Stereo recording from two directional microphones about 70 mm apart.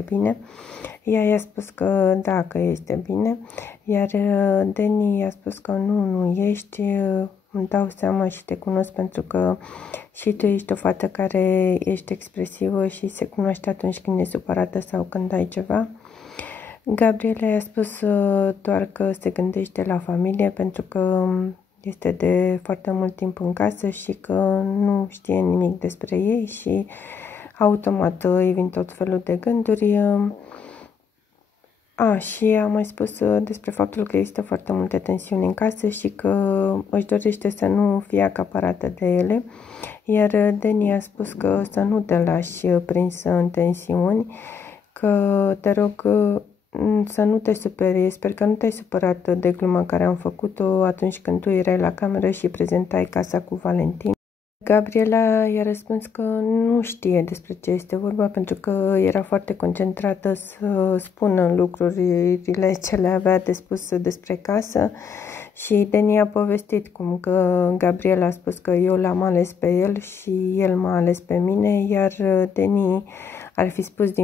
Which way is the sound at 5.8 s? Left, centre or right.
Centre.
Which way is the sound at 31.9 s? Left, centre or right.
Left.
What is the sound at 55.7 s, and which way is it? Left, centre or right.
Speech, left.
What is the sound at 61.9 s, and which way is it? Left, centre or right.
Speech, left.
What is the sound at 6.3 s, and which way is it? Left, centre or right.
Speech, left.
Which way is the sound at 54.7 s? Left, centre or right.
Left.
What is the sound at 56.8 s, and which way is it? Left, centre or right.
Speech, left.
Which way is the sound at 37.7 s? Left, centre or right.
Centre.